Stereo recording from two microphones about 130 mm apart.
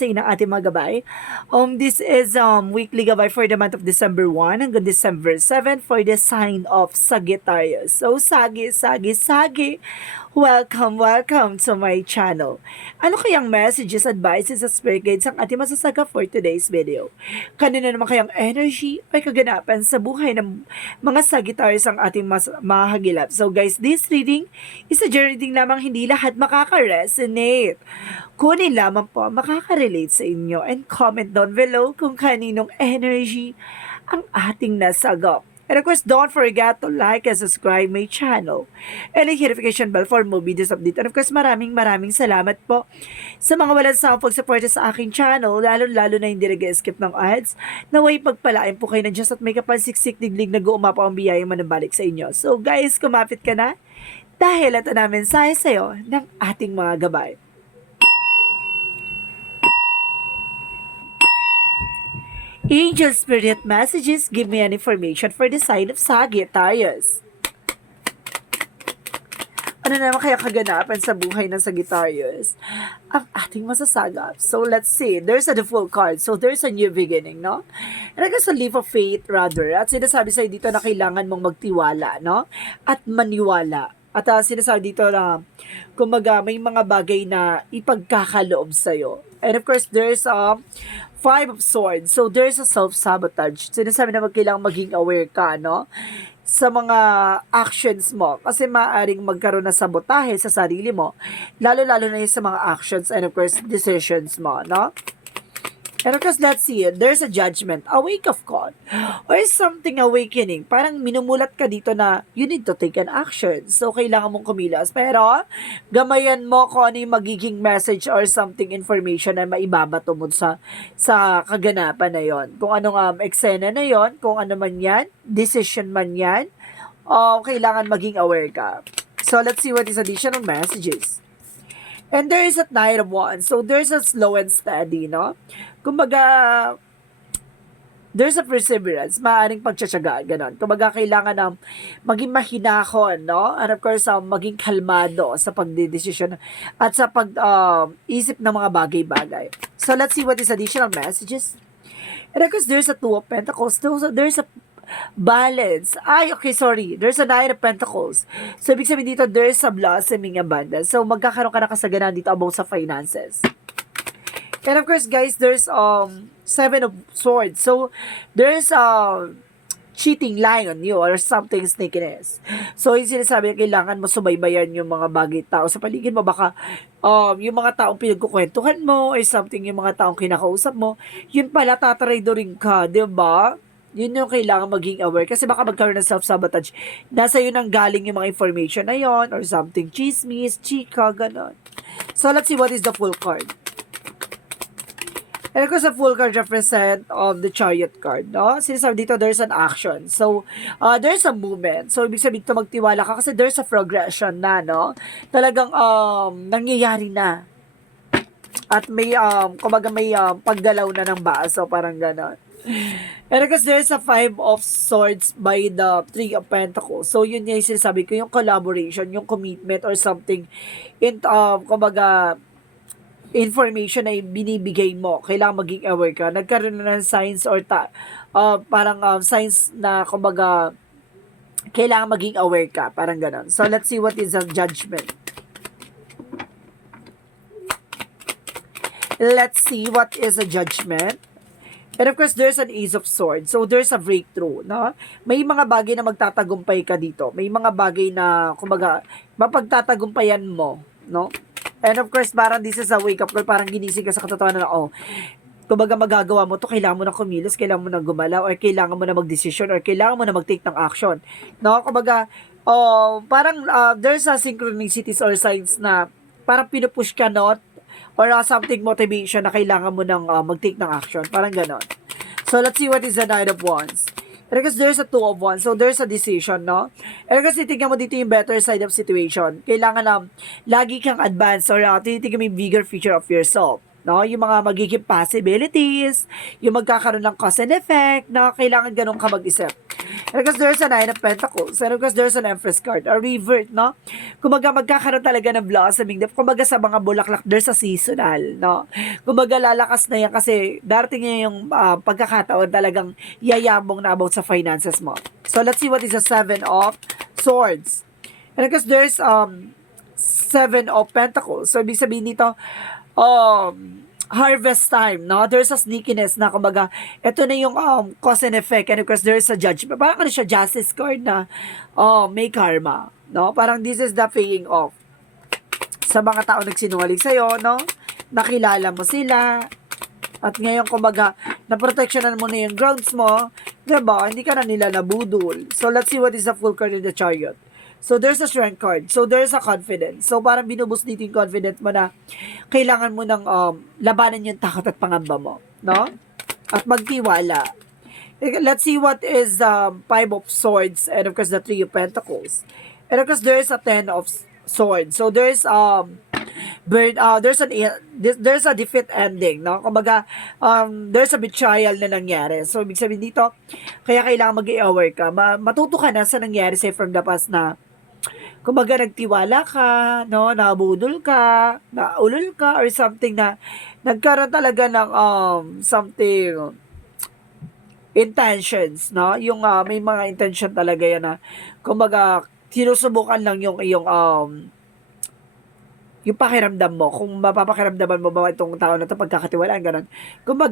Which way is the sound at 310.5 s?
40° right (ahead or behind).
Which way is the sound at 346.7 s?
45° right (ahead or behind).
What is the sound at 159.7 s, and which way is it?
A woman's voice, 60° right (ahead or behind).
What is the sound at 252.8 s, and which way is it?
A woman's voice, 20° right (ahead or behind).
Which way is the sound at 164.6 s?
40° right (ahead or behind).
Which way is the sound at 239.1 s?
25° right (ahead or behind).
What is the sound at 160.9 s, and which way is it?
Speech, 30° right (ahead or behind).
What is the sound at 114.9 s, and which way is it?
Speech, 40° right (ahead or behind).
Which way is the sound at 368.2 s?
55° right (ahead or behind).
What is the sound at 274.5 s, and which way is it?
Speech, 35° right (ahead or behind).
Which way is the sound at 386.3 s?
55° right (ahead or behind).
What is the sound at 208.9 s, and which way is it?
A woman's voice, 25° right (ahead or behind).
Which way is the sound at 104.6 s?
15° right (ahead or behind).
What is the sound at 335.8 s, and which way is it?
Speech, 35° right (ahead or behind).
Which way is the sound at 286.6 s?
40° right (ahead or behind).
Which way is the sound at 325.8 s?
15° right (ahead or behind).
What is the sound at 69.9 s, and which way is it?
A woman's voice, 20° right (ahead or behind).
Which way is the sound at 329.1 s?
45° right (ahead or behind).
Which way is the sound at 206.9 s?
30° right (ahead or behind).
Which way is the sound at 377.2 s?
25° right (ahead or behind).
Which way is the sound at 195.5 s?
40° right (ahead or behind).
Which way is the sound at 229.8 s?
40° right (ahead or behind).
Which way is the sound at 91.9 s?
40° right (ahead or behind).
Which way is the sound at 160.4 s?
35° right (ahead or behind).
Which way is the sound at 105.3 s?
5° right (ahead or behind).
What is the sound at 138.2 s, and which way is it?
Speech, 35° right (ahead or behind).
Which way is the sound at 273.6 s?
10° right (ahead or behind).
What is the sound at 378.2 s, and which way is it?
Speech, 45° right (ahead or behind).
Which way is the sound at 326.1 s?
35° right (ahead or behind).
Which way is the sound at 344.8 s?
60° right (ahead or behind).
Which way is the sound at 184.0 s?
45° right (ahead or behind).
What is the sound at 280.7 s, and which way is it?
Speech, 50° right (ahead or behind).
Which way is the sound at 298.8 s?
55° right (ahead or behind).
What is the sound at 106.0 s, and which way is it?
Speech, 40° right (ahead or behind).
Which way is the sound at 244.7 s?
30° right (ahead or behind).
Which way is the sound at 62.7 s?
90° right.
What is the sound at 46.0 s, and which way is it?
Speech, 90° right.